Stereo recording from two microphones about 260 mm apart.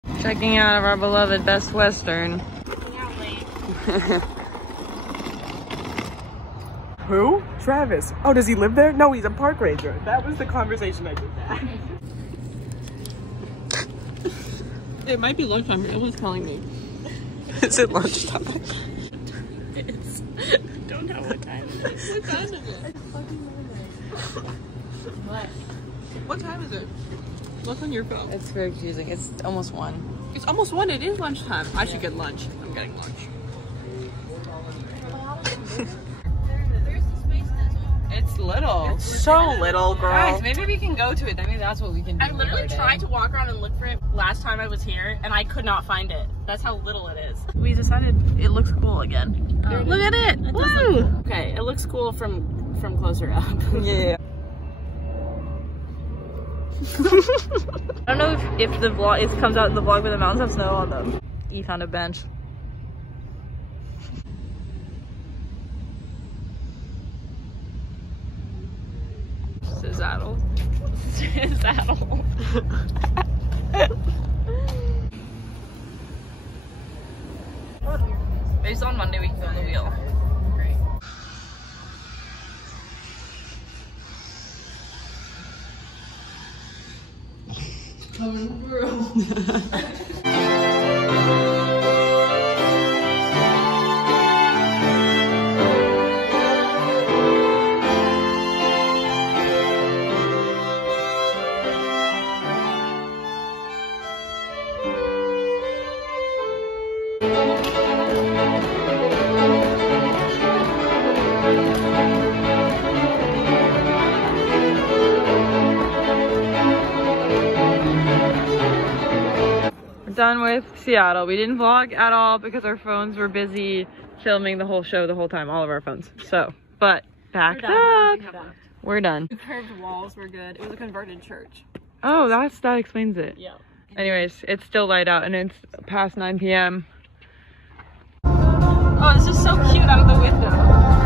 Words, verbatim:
Checking out of our beloved Best Western. Who? Travis. Oh, does he live there? No, he's a park ranger. That was the conversation I just had. It might be lunchtime. It was telling me. Is it lunchtime? It is. Don't know what time it is. What time is it? It's fucking Monday. What? What time is it? Look on your phone. It's very confusing. It's almost one. It's almost one. It is lunchtime. I should get lunch. I'm getting lunch. It's little. It's so little, girl. Guys, maybe we can go to it. Maybe that's what we can do. I literally tried to walk around and look for it last time I was here, and I could not find it. That's how little it is. We decided it looks cool again. Um, look at it. it Woo! Cool. Okay, it looks cool from from closer up. Yeah. I don't know if, if the vlog if it comes out in the vlog, but the mountains have snow on them. E found a bench. Saddle. Saddle. Maybe on Monday we can go on the wheel. Great. Coming through. Done with Seattle. We didn't vlog at all because our phones were busy filming the whole show the whole time, all of our phones. So, but backed up. We're done. The curved walls were good. It was a converted church. Oh, that's that explains it. Yeah. Anyways, it's still light out and it's past nine p m Oh, this is so cute out of the window.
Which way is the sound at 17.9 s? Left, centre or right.
Right.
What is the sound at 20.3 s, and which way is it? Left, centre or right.
Hiccup, right.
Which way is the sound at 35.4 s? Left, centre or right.
Centre.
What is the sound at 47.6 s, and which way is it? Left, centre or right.
Speech, centre.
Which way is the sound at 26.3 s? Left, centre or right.
Centre.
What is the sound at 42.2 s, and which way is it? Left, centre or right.
Speech, left.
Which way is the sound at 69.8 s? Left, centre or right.
Centre.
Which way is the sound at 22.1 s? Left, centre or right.
Right.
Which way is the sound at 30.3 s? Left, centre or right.
Right.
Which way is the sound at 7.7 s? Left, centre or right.
Centre.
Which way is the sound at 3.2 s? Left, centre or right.
Centre.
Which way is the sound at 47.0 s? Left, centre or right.
Left.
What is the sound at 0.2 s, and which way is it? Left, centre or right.
Speech, centre.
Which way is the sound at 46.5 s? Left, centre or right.
Left.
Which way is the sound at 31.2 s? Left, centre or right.
Centre.